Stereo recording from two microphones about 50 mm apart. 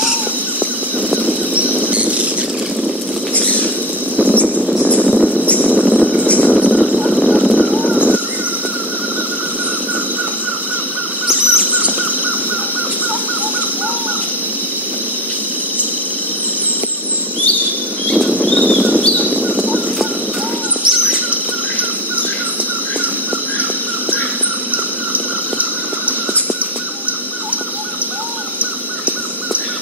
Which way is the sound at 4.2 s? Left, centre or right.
Left.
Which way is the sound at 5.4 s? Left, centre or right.
Left.